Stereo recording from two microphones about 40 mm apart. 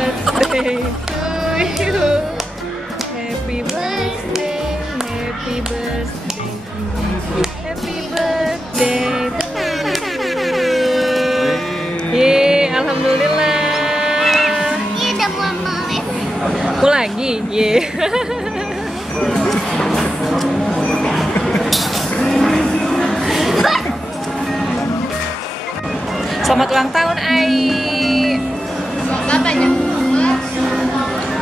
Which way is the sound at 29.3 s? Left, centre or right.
Left.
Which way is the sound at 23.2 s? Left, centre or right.
Centre.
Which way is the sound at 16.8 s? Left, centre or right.
Centre.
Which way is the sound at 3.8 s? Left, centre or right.
Centre.